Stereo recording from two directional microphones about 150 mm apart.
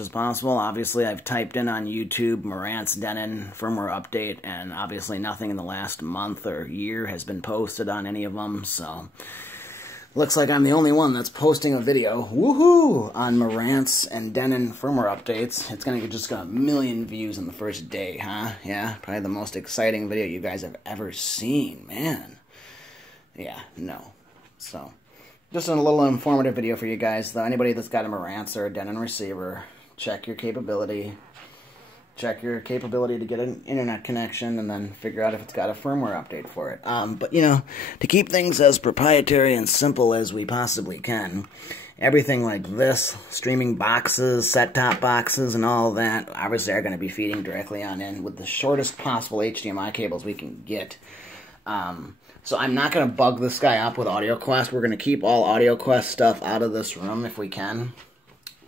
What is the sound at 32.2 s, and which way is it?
Speech, 10° left (ahead or behind).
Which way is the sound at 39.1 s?
45° left (ahead or behind).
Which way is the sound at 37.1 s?
55° left (ahead or behind).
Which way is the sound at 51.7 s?
5° right (ahead or behind).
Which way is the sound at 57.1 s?
10° right (ahead or behind).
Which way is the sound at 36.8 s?
30° left (ahead or behind).